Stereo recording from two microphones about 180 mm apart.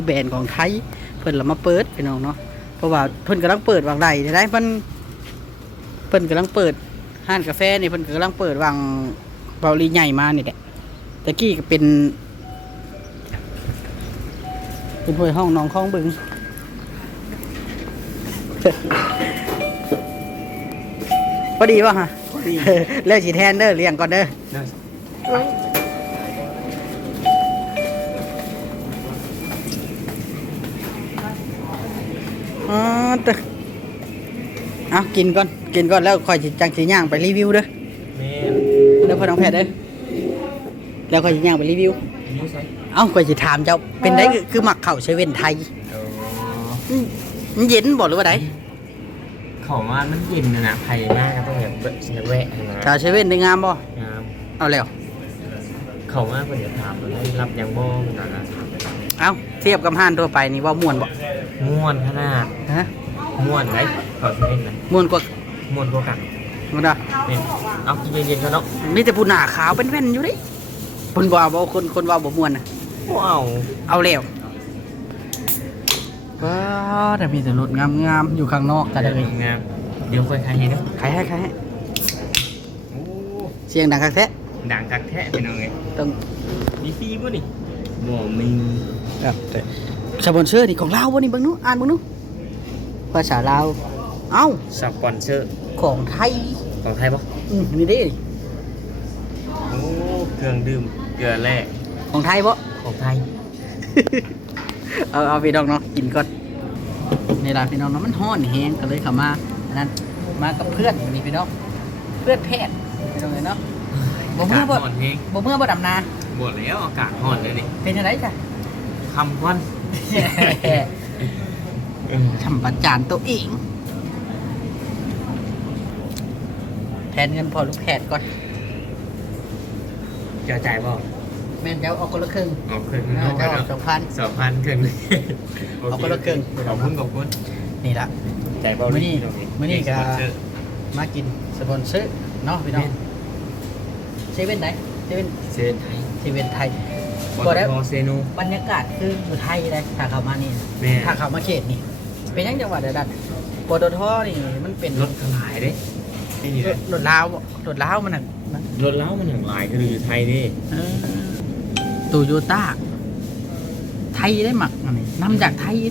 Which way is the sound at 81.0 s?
5° right (ahead or behind).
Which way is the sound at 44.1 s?
5° right (ahead or behind).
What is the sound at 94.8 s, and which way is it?
Speech, 75° right (ahead or behind).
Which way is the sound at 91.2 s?
20° right (ahead or behind).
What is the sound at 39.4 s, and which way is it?
A man's voice, 25° right (ahead or behind).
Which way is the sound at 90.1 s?
35° right (ahead or behind).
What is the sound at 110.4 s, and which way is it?
Speech, 10° left (ahead or behind).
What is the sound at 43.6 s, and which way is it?
Speech, 10° left (ahead or behind).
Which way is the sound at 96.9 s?
75° right (ahead or behind).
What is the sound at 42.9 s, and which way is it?
A man's voice, 25° right (ahead or behind).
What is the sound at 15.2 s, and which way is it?
Speech, centre (ahead or behind).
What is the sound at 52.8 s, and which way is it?
Speech, 25° right (ahead or behind).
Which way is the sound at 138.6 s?
25° right (ahead or behind).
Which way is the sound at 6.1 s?
5° left (ahead or behind).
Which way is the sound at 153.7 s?
5° left (ahead or behind).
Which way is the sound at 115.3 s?
10° left (ahead or behind).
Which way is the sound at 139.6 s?
Centre (ahead or behind).